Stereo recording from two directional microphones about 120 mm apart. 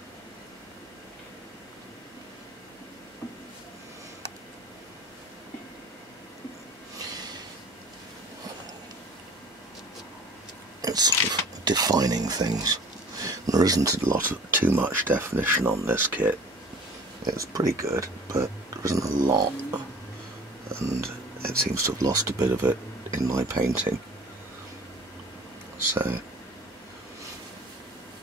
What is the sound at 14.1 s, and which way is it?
Speech, 20° right (ahead or behind).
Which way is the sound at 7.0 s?
35° right (ahead or behind).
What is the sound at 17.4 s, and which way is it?
Speech, 30° right (ahead or behind).